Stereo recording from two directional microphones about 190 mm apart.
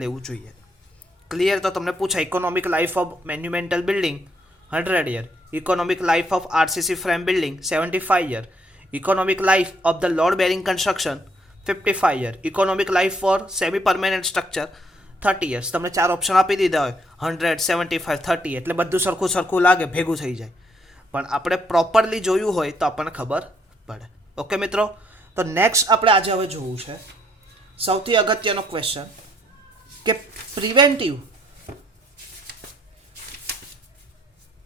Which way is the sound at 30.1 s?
25° right (ahead or behind).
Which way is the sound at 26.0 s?
30° right (ahead or behind).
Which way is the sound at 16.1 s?
Centre (ahead or behind).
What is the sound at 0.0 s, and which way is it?
Speech, centre (ahead or behind).